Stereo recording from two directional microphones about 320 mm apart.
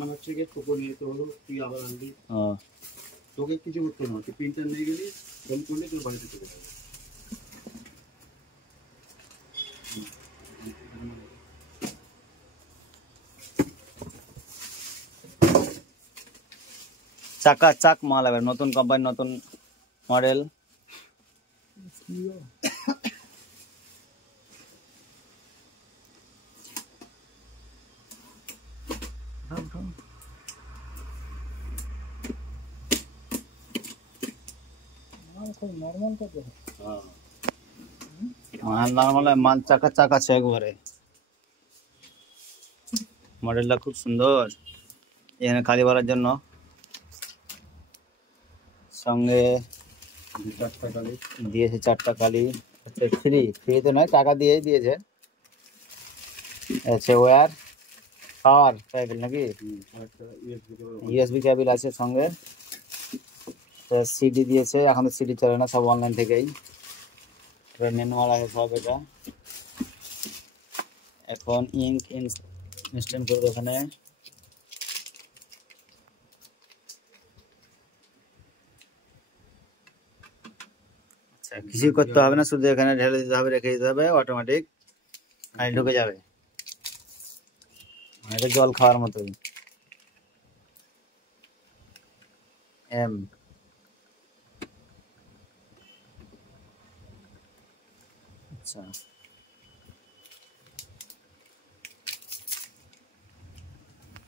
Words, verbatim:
আমার থেকে টোকন নিতে হলো, তুই আবার আনবি। হ্যাঁ, তোকে কিছু করতে না, তুই প্রিন্টার নিয়ে গেলি, ফোন করলে তোর বাড়িতে চলে যাবে। চাকা চাক মাল আবার নতুন কোম্পানি, নতুন মডেল। মাল নরমাল মাল, চাকা চাকা আছে একবারে। মডেলটা খুব সুন্দর, এখানে খালি ভরার জন্য। সঙ্গে চারটা কালি দিয়েছে, চারটা কালি হচ্ছে ফ্রি, ফ্রি তো নয়, টাকা দিয়েই দিয়েছে। আচ্ছা, ওয়্যার পাওয়ার কেবল নাকি, ইউএসবি কেবল আছে সঙ্গে। সিডি দিয়েছে, এখন তো সিডি চলে না, সব অনলাইন থেকেই। ম্যানুয়াল আছে সব। এটা এখন ইঙ্ক ইনস্টল করবো এখানে। আচ্ছা, কিছু করতে হবে না, শুধু এখানে ঢেলে দিতে হবে, রেখে দিতে হবে, অটোমেটিক পানি ঢুকে যাবে। এটা জল খাওয়ার মতোই। এম আচ্ছা,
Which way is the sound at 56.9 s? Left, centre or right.
Centre.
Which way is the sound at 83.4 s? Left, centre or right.
Centre.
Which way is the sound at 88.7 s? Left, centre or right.
Left.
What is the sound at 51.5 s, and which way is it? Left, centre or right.
Speech, left.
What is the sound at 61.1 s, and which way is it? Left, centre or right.
Speech, left.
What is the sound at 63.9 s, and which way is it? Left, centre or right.
Speech, centre.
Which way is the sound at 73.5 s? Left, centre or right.
Centre.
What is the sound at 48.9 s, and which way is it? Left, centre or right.
Speech, centre.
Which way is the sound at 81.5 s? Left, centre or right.
Left.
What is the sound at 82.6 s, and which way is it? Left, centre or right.
Speech, centre.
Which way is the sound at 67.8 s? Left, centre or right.
Left.